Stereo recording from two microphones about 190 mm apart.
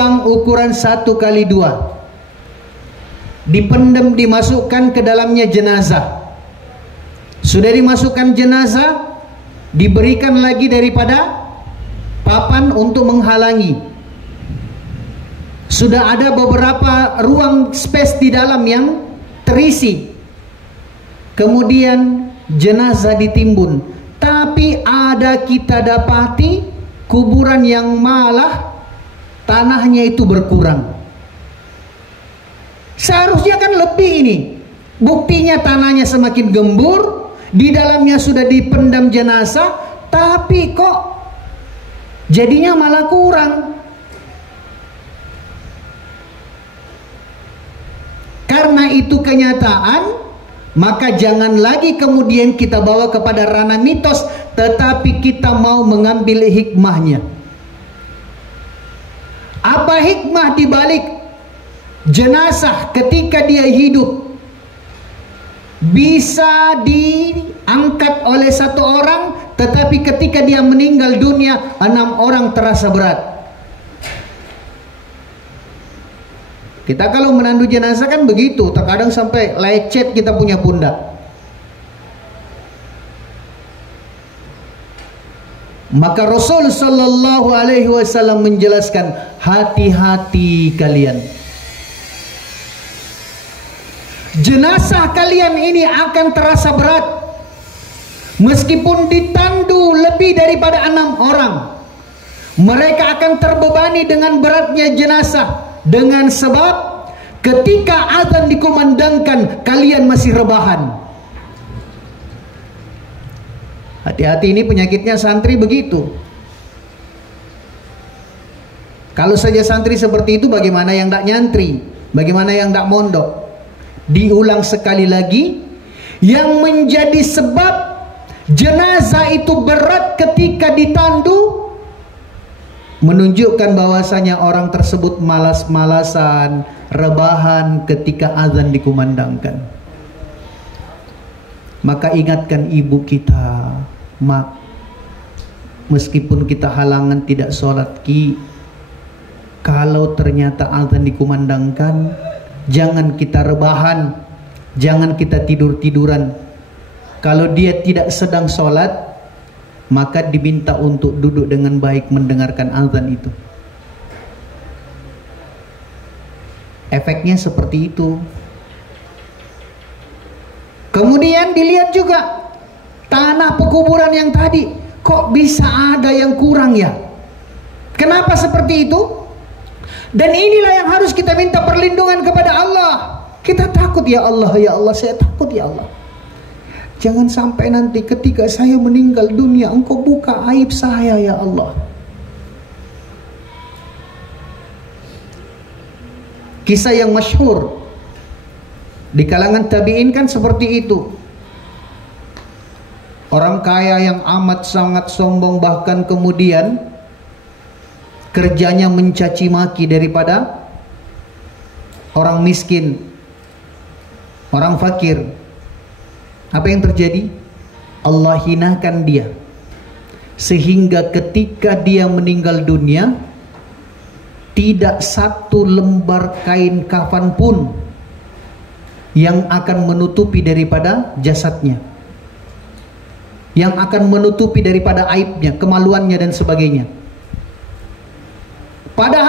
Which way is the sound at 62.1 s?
60° right (ahead or behind).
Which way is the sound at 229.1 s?
60° right (ahead or behind).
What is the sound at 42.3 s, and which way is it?
A woman's voice, 60° right (ahead or behind).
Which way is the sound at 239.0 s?
60° right (ahead or behind).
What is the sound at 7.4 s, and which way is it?
A man's voice, 60° right (ahead or behind).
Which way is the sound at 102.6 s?
60° right (ahead or behind).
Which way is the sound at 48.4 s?
60° right (ahead or behind).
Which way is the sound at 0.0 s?
60° right (ahead or behind).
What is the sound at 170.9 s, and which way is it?
A woman's voice, 60° right (ahead or behind).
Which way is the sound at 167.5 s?
60° right (ahead or behind).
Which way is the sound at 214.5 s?
60° right (ahead or behind).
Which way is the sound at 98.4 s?
60° right (ahead or behind).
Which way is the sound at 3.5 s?
60° right (ahead or behind).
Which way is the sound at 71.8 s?
60° right (ahead or behind).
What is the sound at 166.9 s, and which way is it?
A man's voice, 60° right (ahead or behind).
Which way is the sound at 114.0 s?
60° right (ahead or behind).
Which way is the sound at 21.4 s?
60° right (ahead or behind).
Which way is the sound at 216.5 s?
60° right (ahead or behind).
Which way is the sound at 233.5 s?
60° right (ahead or behind).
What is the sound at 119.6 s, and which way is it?
A man's voice, 60° right (ahead or behind).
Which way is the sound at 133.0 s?
60° right (ahead or behind).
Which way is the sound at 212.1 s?
60° right (ahead or behind).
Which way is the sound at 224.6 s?
60° right (ahead or behind).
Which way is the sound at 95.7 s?
60° right (ahead or behind).